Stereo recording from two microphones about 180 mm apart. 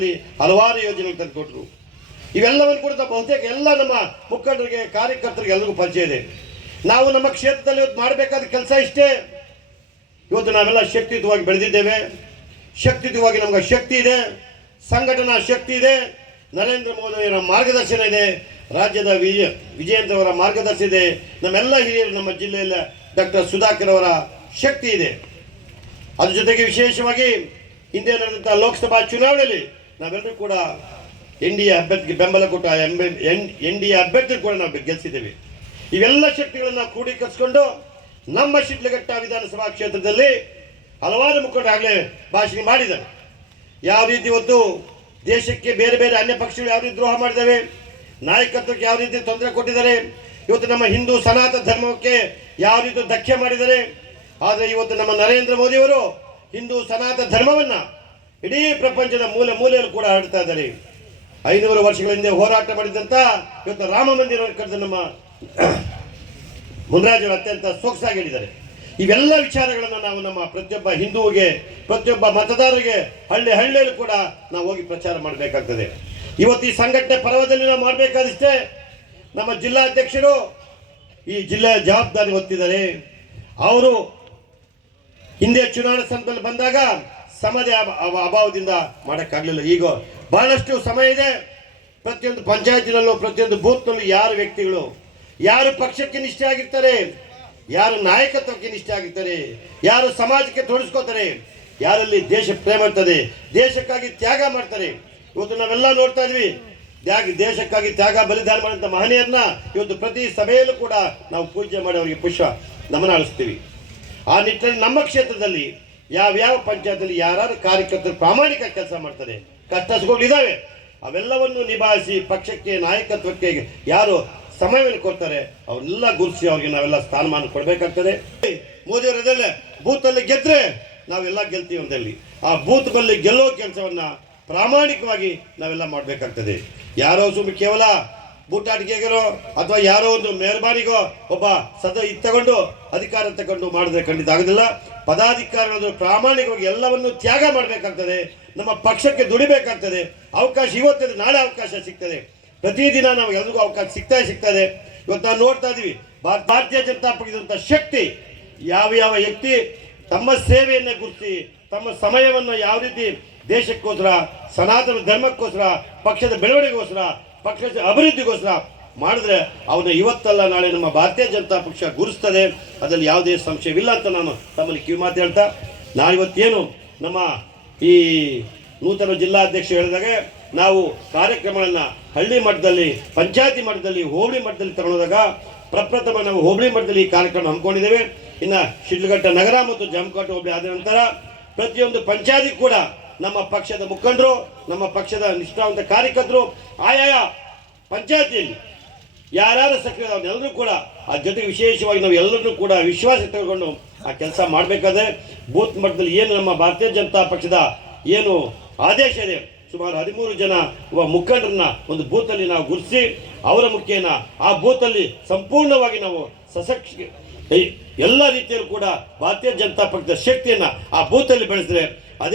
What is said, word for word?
ಹಲವಾರು ಯೋಜನೆಗಳು ತಂದುಕೊಟ್ರು. ಇವೆಲ್ಲವನ್ನು ಕೂಡ ಬಹುತೇಕ ಎಲ್ಲ ನಮ್ಮ ಮುಖಂಡರಿಗೆ ಕಾರ್ಯಕರ್ತರಿಗೆ ಎಲ್ಲರಿಗೂ ಪರಿಚಯ ಇದೆ. ನಾವು ನಮ್ಮ ಕ್ಷೇತ್ರದಲ್ಲಿ ಇವತ್ತು ಮಾಡಬೇಕಾದ ಕೆಲಸ ಇಷ್ಟೇ. ಇವತ್ತು ನಾವೆಲ್ಲ ಶಕ್ತಿಯುತವಾಗಿ ಬೆಳೆದಿದ್ದೇವೆ, ಶಕ್ತಿಯುತವಾಗಿ ನಮಗೆ ಶಕ್ತಿ ಇದೆ, ಸಂಘಟನಾ ಶಕ್ತಿ ಇದೆ, ನರೇಂದ್ರ ಮೋದಿಯವರ ಮಾರ್ಗದರ್ಶನ ಇದೆ, ರಾಜ್ಯದ ವಿಜಯ ವಿಜಯೇಂದ್ರ ಅವರ ಮಾರ್ಗದರ್ಶನ ಇದೆ, ನಮ್ಮೆಲ್ಲ ಹಿರಿಯರು ನಮ್ಮ ಜಿಲ್ಲೆಯಲ್ಲಿ ಡಾಕ್ಟರ್ ಸುಧಾಕರ್ ಅವರ ಶಕ್ತಿ ಇದೆ. ಅದ್ರ ಜೊತೆಗೆ ವಿಶೇಷವಾಗಿ ಹಿಂದೆ ನಡೆದಂಥ ಲೋಕಸಭಾ ಚುನಾವಣೆಯಲ್ಲಿ ನಾವೆಲ್ಲರೂ ಕೂಡ ಎನ್ ಡಿ ಎ ಅಭ್ಯರ್ಥಿಗೆ ಬೆಂಬಲ ಕೊಟ್ಟು ಎನ್ ಎನ್ ಡಿ ಎ ಅಭ್ಯರ್ಥಿ ಕೂಡ ನಾವು ಗೆಲ್ಲಿಸಿದ್ದೇವೆ. ಇವೆಲ್ಲ ಶಕ್ತಿಗಳನ್ನು ಕ್ರೋಢೀಕರಿಸಿಕೊಂಡು ನಮ್ಮ ಶಿಡ್ಲಘಟ್ಟ ವಿಧಾನಸಭಾ ಕ್ಷೇತ್ರದಲ್ಲಿ ಹಲವಾರು ಮುಖಂಡರಾಗಲೇ ಭಾಷಣ ಮಾಡಿದ್ದಾರೆ. ಯಾವ ರೀತಿ ಇವತ್ತು ದೇಶಕ್ಕೆ ಬೇರೆ ಬೇರೆ ಅನ್ಯ ಪಕ್ಷಗಳು ಯಾವ ರೀತಿ ದ್ರೋಹ ಮಾಡಿದ್ದಾವೆ, ನಾಯಕತ್ವಕ್ಕೆ ಯಾವ ರೀತಿ ತೊಂದರೆ ಕೊಟ್ಟಿದ್ದಾರೆ, ಇವತ್ತು ನಮ್ಮ ಹಿಂದೂ ಸನಾತನ ಧರ್ಮಕ್ಕೆ ಯಾವ ರೀತಿ ಧಕ್ಕೆ ಮಾಡಿದ್ದಾರೆ. ಆದರೆ ಇವತ್ತು ನಮ್ಮ ನರೇಂದ್ರ ಮೋದಿಯವರು ಹಿಂದೂ ಸನಾತನ ಧರ್ಮವನ್ನು ಇಡೀ ಪ್ರಪಂಚದ ಮೂಲೆ ಮೂಲೆಯಲ್ಲಿ ಕೂಡ ಹರಡ್ತಾ ಇದ್ದಾರೆ. ಐನೂರು ವರ್ಷಗಳ ಹಿಂದೆ ಹೋರಾಟ ಮಾಡಿದಂಥ ಇವತ್ತು ರಾಮ ಮಂದಿರವನ್ನು ಕರೆದು ನಮ್ಮ ಮುನ್ರಾಜರು ಅತ್ಯಂತ ಸೊಗಸಾಗಿ ಹೇಳಿದ್ದಾರೆ. ಇವೆಲ್ಲ ವಿಚಾರಗಳನ್ನು ನಾವು ನಮ್ಮ ಪ್ರತಿಯೊಬ್ಬ ಹಿಂದೂವಿಗೆ, ಪ್ರತಿಯೊಬ್ಬ ಮತದಾರರಿಗೆ ಹಳ್ಳಿ ಹಳ್ಳಿಯಲ್ಲಿ ಕೂಡ ನಾವು ಹೋಗಿ ಪ್ರಚಾರ ಮಾಡಬೇಕಾಗ್ತದೆ. ಇವತ್ತು ಈ ಸಂಘಟನೆ ಪರ್ವದಲ್ಲಿ ನಾವು ಮಾಡಬೇಕಾದಿಷ್ಟೇ. ನಮ್ಮ ಜಿಲ್ಲಾಧ್ಯಕ್ಷರು ಈ ಜಿಲ್ಲೆಯ ಜವಾಬ್ದಾರಿ ಹೊತ್ತಿದ್ದಾರೆ. ಅವರು ಹಿಂದೆ ಚುನಾವಣಾ ಸಂದರ್ಭದಲ್ಲಿ ಬಂದಾಗ ಸಮಯ ಅಭಾವದಿಂದ ಮಾಡೋಕ್ಕಾಗಲಿಲ್ಲ. ಈಗ ಬಹಳಷ್ಟು ಸಮಯ ಇದೆ. ಪ್ರತಿಯೊಂದು ಪಂಚಾಯತಿನಲ್ಲೂ ಪ್ರತಿಯೊಂದು ಬೂತ್ನಲ್ಲೂ ಯಾರು ವ್ಯಕ್ತಿಗಳು ಯಾರು ಪಕ್ಷಕ್ಕೆ ನಿಷ್ಠೆ ಆಗಿರ್ತಾರೆ, ಯಾರು ನಾಯಕತ್ವಕ್ಕೆ ನಿಷ್ಠೆ ಆಗಿರ್ತಾರೆ, ಯಾರು ಸಮಾಜಕ್ಕೆ ತೊಡಗಿಸ್ಕೋತಾರೆ, ಯಾರಲ್ಲಿ ದೇಶ ಪ್ರೇಮ ಇರ್ತದೆ, ದೇಶಕ್ಕಾಗಿ ತ್ಯಾಗ ಮಾಡ್ತಾರೆ. ಇವತ್ತು ನಾವೆಲ್ಲ ನೋಡ್ತಾ ಇದ್ವಿ, ದೇಶಕ್ಕಾಗಿ ತ್ಯಾಗ ಬಲಿದಾನ ಮಾಡುವಂಥ ಮಹನೀಯರನ್ನ ಇವತ್ತು ಪ್ರತಿ ಸಭೆಯಲ್ಲೂ ಕೂಡ ನಾವು ಪೂಜೆ ಮಾಡಿ ಅವರಿಗೆ ಪುಷ್ಪ ನಮನ ಅಳಿಸ್ತೀವಿ. ಆ ನಿಟ್ಟಿನಲ್ಲಿ ನಮ್ಮ ಕ್ಷೇತ್ರದಲ್ಲಿ ಯಾವ್ಯಾವ ಪಂಚಾಯತಲ್ಲಿ ಯಾರು ಕಾರ್ಯಕರ್ತರು ಪ್ರಾಮಾಣಿಕ ಕೆಲಸ ಮಾಡ್ತಾರೆ, ಕಷ್ಟ ಸುಖಗಳಿದ್ದಾವೆ, ಅವೆಲ್ಲವನ್ನು ನಿಭಾಯಿಸಿ ಪಕ್ಷಕ್ಕೆ ನಾಯಕತ್ವಕ್ಕೆ ಯಾರು ಸಮಯವನ್ನು ಕೊಡ್ತಾರೆ ಅವರೆಲ್ಲ ಗುರುತಿಸಿ ಅವ್ರಿಗೆ ನಾವೆಲ್ಲ ಸ್ಥಾನಮಾನ ಕೊಡಬೇಕಾಗ್ತದೆ. ಮೋದಿಯವರದಲ್ಲೇ ಬೂತಲ್ಲಿ ಗೆದ್ದರೆ ನಾವೆಲ್ಲ ಗೆಲ್ತೀವಿ ಅಂತೇಳಿ ಆ ಬೂತ್ ಬಲ್ಲಿ ಗೆಲ್ಲೋ ಕೆಲಸವನ್ನು ಪ್ರಾಮಾಣಿಕವಾಗಿ ನಾವೆಲ್ಲ ಮಾಡಬೇಕಾಗ್ತದೆ. ಯಾರೋ ಸುಮ್ಮನೆ ಕೇವಲ ಬೂಟಾಟಿಕೆಗೋ ಅಥವಾ ಯಾರೋ ಒಂದು ಮೆಹರ್ಬಾನಿಗೋ ಒಬ್ಬ ಸದ ಇದು ತಗೊಂಡು ಅಧಿಕಾರ ತಗೊಂಡು ಮಾಡಿದ್ರೆ ಖಂಡಿತ ಆಗೋದಿಲ್ಲ. ಪದಾಧಿಕಾರಿಗಳು ಪ್ರಾಮಾಣಿಕವಾಗಿ ಎಲ್ಲವನ್ನು ತ್ಯಾಗ ಮಾಡಬೇಕಾಗ್ತದೆ, ನಮ್ಮ ಪಕ್ಷಕ್ಕೆ ದುಡಿಬೇಕಾಗ್ತದೆ. ಅವಕಾಶ ಇವತ್ತಿದೆ, ನಾಳೆ ಅವಕಾಶ ಸಿಗ್ತದೆ. ಪ್ರತಿದಿನ ನಾವು ಎಲ್ರಿಗೂ ಅವಕಾಶ ಸಿಗ್ತಾ ಸಿಗ್ತದೆ. ಇವತ್ತು ನಾವು ನೋಡ್ತಾ ಇದ್ದೀವಿ ಭಾರತೀಯ ಜನತಾ ಪಕ್ಷದಂಥ ಶಕ್ತಿ ಯಾವ ಯಾವ ವ್ಯಕ್ತಿ ತಮ್ಮ ಸೇವೆಯನ್ನು ಗುರುತಿಸಿ ತಮ್ಮ ಸಮಯವನ್ನು ಯಾವ ರೀತಿ ದೇಶಕ್ಕೋಸ್ಕರ, ಸನಾತನ ಧರ್ಮಕ್ಕೋಸ್ಕರ, ಪಕ್ಷದ ಬೆಳವಣಿಗೆಗೋಸ್ಕರ, ಪಕ್ಷದ ಅಭಿವೃದ್ಧಿಗೋಸ್ಕರ ಮಾಡಿದ್ರೆ ಅವನ್ನ ಇವತ್ತಲ್ಲ ನಾಳೆ ನಮ್ಮ ಭಾರತೀಯ ಜನತಾ ಪಕ್ಷ ಗುರುಸ್ತದೆ. ಅದರಲ್ಲಿ ಯಾವುದೇ ಸಂಶಯವಿಲ್ಲ ಅಂತ ನಾನು ತಮ್ಮಲ್ಲಿ ಕಿವಿ ಮಾತು ಹೇಳ್ತಾ, ನಾವಿವತ್ತೇನು ನಮ್ಮ ಈ ನೂತನ ಜಿಲ್ಲಾಧ್ಯಕ್ಷ ಹೇಳಿದಾಗ ನಾವು ಕಾರ್ಯಕ್ರಮಗಳನ್ನು ಹಳ್ಳಿ ಮಟ್ಟದಲ್ಲಿ, ಪಂಚಾಯತಿ ಮಟ್ಟದಲ್ಲಿ, ಹೋಬಳಿ ಮಟ್ಟದಲ್ಲಿ ತಗೊಂಡೋದಾಗ ಪ್ರಪ್ರಥಮ ನಾವು ಹೋಬಳಿ ಮಟ್ಟದಲ್ಲಿ ಈ ಕಾರ್ಯಕ್ರಮ ಹಮ್ಮಿಕೊಂಡಿದ್ದೇವೆ. ಇನ್ನು ಶಿಡ್ಲಘಟ್ಟ ನಗರ ಮತ್ತು ಜಮಖಂಡಿ ಹೋಬಳಿ ಆದ ನಂತರ ಪ್ರತಿಯೊಂದು ಪಂಚಾಯತಿ ಕೂಡ ನಮ್ಮ ಪಕ್ಷದ ಮುಖಂಡರು, ನಮ್ಮ ಪಕ್ಷದ ನಿಷ್ಠಾವಂತ ಕಾರ್ಯಕರ್ತರು ಆಯಾಯ ಪಂಚಾಯತಿಯಲ್ಲಿ ಯಾರ್ಯಾರು ಸಕ್ರಿಯ ಅವನ್ನೆಲ್ಲರೂ ಕೂಡ ಆ ಜೊತೆಗೆ ವಿಶೇಷವಾಗಿ ನಾವು ಎಲ್ಲರನ್ನೂ ಕೂಡ ವಿಶ್ವಾಸ ತೆಗೆದುಕೊಂಡು ಆ ಕೆಲಸ ಮಾಡಬೇಕಾದ್ರೆ ಬೂತ್ ಮಟ್ಟದಲ್ಲಿ ಏನು ನಮ್ಮ ಭಾರತೀಯ ಜನತಾ ಪಕ್ಷದ ಏನು ಆದೇಶ ಇದೆ, ಸುಮಾರು ಹದಿಮೂರು ಜನ ಒಬ್ಬ ಮುಖಂಡರನ್ನ ಒಂದು ಬೂತಲ್ಲಿ ನಾವು ಗುರುತಿಸಿ ಅವರ ಮುಖೇನ ಆ ಬೂತಲ್ಲಿ ಸಂಪೂರ್ಣವಾಗಿ ನಾವು ಸಶಕ್ತಿ ಎಲ್ಲ ರೀತಿಯಲ್ಲೂ ಕೂಡ ಭಾರತೀಯ ಜನತಾ ಪಕ್ಷದ ಶಕ್ತಿಯನ್ನು ಆ ಬೂತಲ್ಲಿ ಬೆಳೆಸಿದ್ರೆ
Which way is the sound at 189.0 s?
50° right (ahead or behind).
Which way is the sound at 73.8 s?
50° right (ahead or behind).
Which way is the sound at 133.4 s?
50° right (ahead or behind).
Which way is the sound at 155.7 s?
50° right (ahead or behind).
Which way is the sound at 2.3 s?
50° right (ahead or behind).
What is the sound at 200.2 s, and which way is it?
A man's voice, 50° right (ahead or behind).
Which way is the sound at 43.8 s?
50° right (ahead or behind).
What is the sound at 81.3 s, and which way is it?
A man's voice, 50° right (ahead or behind).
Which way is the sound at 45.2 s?
50° right (ahead or behind).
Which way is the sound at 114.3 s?
50° right (ahead or behind).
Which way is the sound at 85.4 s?
50° right (ahead or behind).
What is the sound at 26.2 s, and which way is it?
A man's voice, 50° right (ahead or behind).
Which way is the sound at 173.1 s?
55° right (ahead or behind).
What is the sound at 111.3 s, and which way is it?
A man's voice, 50° right (ahead or behind).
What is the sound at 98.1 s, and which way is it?
Speech, 50° right (ahead or behind).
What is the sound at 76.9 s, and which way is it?
A man's voice, 50° right (ahead or behind).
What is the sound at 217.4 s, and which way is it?
A man's voice, 45° right (ahead or behind).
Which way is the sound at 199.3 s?
50° right (ahead or behind).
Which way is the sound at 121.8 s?
50° right (ahead or behind).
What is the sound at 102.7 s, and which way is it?
Speech, 50° right (ahead or behind).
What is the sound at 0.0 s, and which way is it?
A man's voice, 50° right (ahead or behind).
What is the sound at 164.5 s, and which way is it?
A man's voice, 50° right (ahead or behind).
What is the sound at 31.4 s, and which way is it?
A man's voice, 50° right (ahead or behind).